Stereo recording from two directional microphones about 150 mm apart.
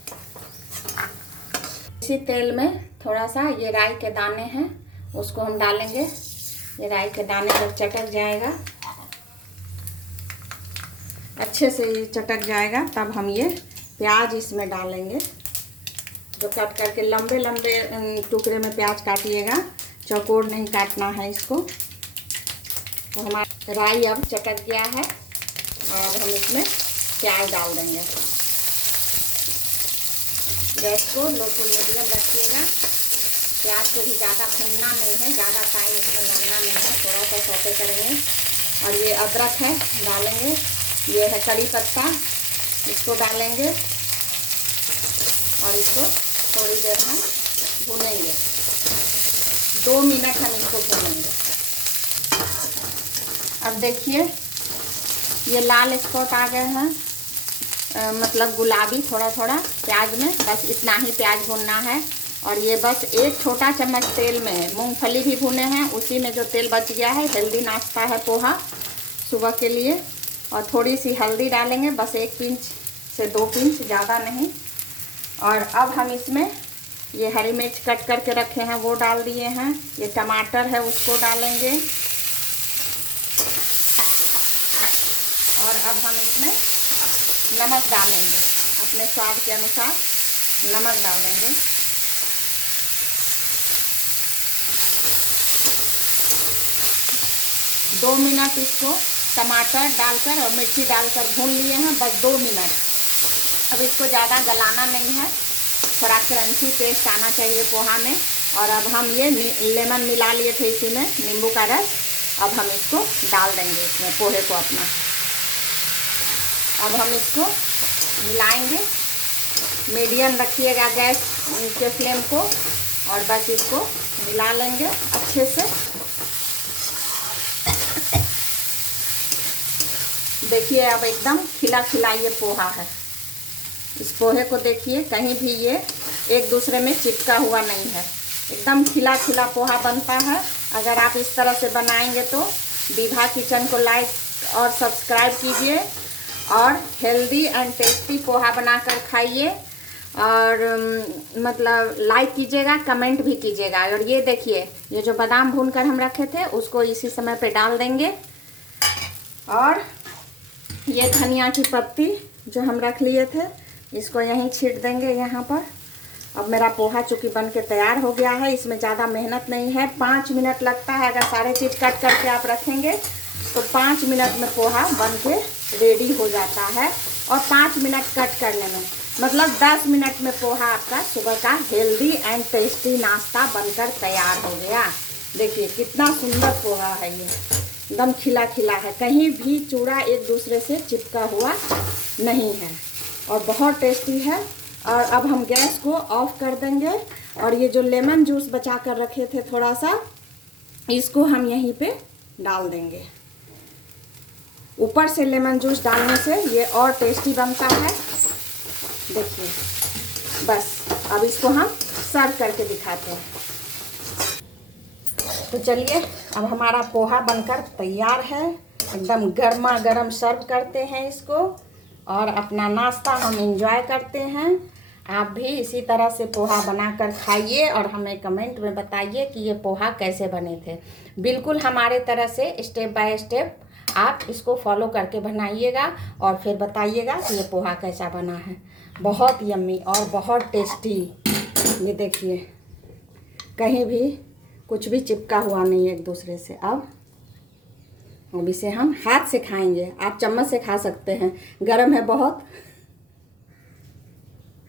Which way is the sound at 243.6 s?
5° right (ahead or behind).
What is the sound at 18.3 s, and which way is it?
A woman's voice, 30° left (ahead or behind).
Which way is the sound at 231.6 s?
5° right (ahead or behind).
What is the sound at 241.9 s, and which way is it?
A woman's voice, 15° right (ahead or behind).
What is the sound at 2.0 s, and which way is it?
A woman's voice, 35° left (ahead or behind).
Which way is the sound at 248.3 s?
15° right (ahead or behind).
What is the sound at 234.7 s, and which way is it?
A woman's voice, centre (ahead or behind).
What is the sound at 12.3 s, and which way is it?
Speech, 5° left (ahead or behind).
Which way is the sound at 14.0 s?
20° left (ahead or behind).